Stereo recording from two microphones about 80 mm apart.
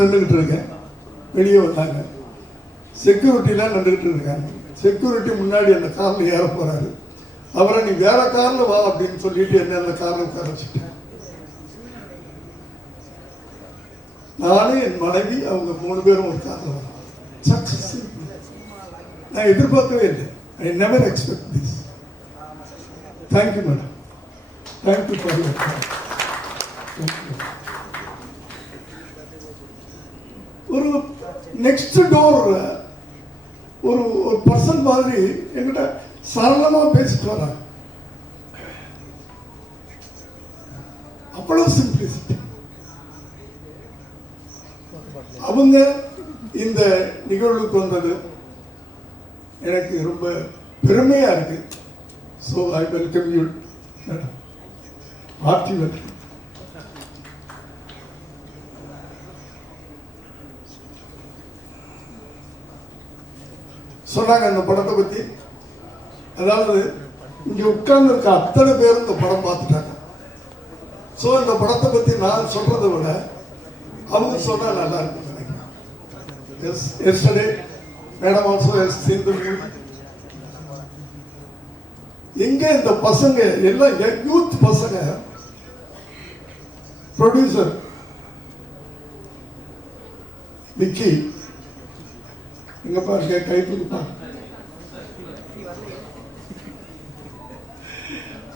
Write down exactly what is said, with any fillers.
நின்றுக்கிட்டு இருக்கேன். வெளியே வந்தாங்க, செக்யூரிட்டிலாம் நின்றுக்கிட்டு இருக்காங்க. செக்யூரிட்டி முன்னாடி அந்த காரில் ஏற போகிறாரு. அவரை நீ வேற காரில் வா அப்படின்னு சொல்லிட்டு என்ன அந்த காரில் உட்கார வச்சுட்டேன். நானும் என் மனைவி அவங்க மூணு பேரும் ஒரு காரில் வரோம். நான் எதிர்பார்க்கவே இல்லை. I never expect this. Thank you madam. Thank you for your time. ஒரு நெக்ஸ்ட் டோர் ஒரு ஒரு பர்சன் மாதிரி என்கிட்ட சரளமாக பேசிட்டு வராங்க. அவ்வளவு சிம்பிளிசிட்டி. அவங்க இந்த நிகழ்வுக்கு வந்தது எனக்கு ரொம்ப பெருமையா இருக்கு. So I welcome you madam. Hearty welcome. சொன்னாங்க அந்த படத்தை பத்தி. அதாவது இங்க உட்கார்ந்து இருக்க அத்தனை பேரும் இந்த படம் பார்த்துட்டாங்க. ஸோ இந்த படத்தை பத்தி நான் சொல்றதை விட அவங்க சொன்னா நல்லா இருக்கும் நினைக்கிறேன். S yesterday madam also has scene the movie. எங்க இந்த பசங்க எல்லாம் யூத் பசங்க. ப்ரொடியூசர் விக்கி எங்க பாருங்க, கை கொடுப்பா.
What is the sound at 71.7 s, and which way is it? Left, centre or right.
A man's voice, left.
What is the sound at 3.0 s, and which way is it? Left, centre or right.
A man's voice, left.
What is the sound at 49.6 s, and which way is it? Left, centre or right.
A man's voice, left.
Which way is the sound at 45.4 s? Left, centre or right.
Left.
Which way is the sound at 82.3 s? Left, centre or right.
Left.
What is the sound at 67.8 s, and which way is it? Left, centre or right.
A man's voice, left.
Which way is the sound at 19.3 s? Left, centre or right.
Left.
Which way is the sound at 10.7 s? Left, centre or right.
Left.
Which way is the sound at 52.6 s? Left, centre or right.
Left.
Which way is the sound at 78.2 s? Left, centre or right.
Left.